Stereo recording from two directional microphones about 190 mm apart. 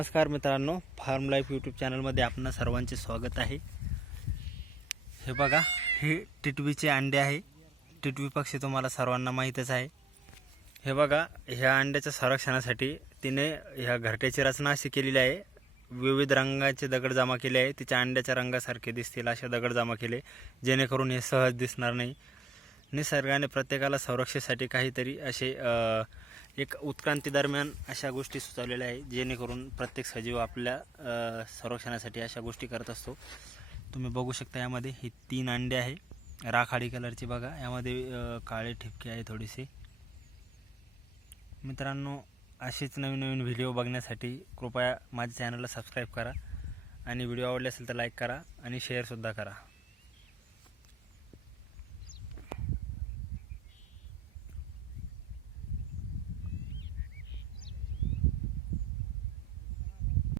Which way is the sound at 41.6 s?
10° left (ahead or behind).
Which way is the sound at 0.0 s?
10° left (ahead or behind).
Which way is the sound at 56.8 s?
70° left (ahead or behind).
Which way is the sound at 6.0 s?
Centre (ahead or behind).